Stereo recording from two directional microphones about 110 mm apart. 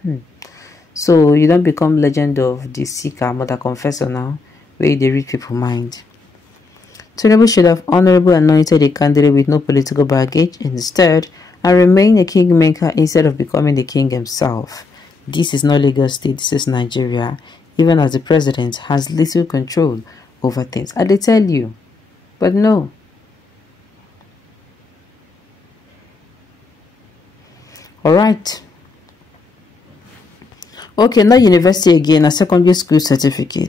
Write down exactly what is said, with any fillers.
Hmm. So you don't become legend of the seeker, mother confessor now, where they read people mind. Tinubu should have honorably anointed a candidate with no political baggage instead and remain a kingmaker instead of becoming the king himself. This is not Lagos State, this is Nigeria, even as the president has little control over things. I did tell you, but no. Alright. Okay, now university again, a secondary school certificate.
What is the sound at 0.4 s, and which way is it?
Speech, 30° left (ahead or behind).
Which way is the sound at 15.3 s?
45° left (ahead or behind).